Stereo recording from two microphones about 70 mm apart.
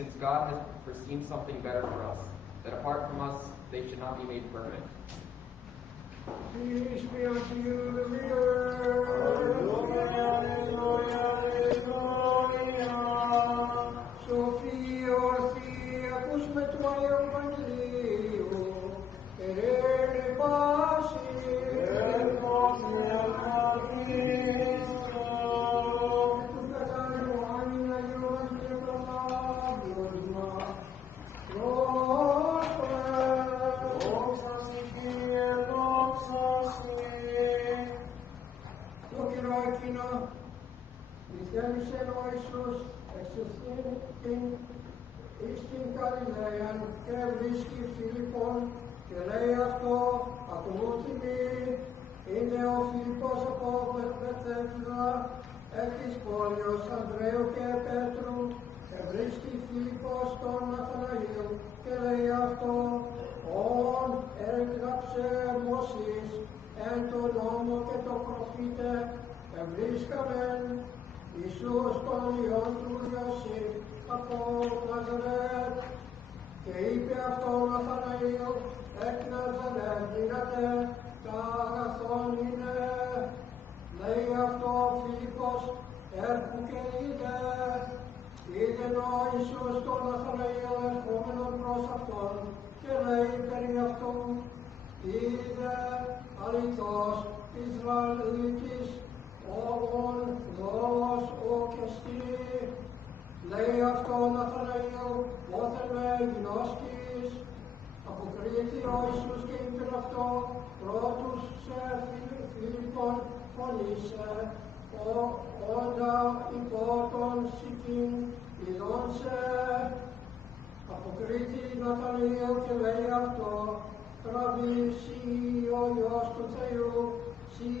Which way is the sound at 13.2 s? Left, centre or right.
Left.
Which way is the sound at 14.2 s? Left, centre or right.
Centre.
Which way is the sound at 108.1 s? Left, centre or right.
Centre.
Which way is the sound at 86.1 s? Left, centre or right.
Centre.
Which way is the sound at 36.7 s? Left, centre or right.
Left.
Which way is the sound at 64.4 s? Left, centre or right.
Centre.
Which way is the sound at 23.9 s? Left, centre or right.
Left.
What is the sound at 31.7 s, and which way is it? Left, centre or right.
Music, centre.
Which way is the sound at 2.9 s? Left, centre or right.
Centre.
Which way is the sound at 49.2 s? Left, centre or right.
Centre.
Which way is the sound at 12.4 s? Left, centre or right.
Left.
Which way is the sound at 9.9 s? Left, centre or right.
Left.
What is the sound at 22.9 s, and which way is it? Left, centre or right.
Music, left.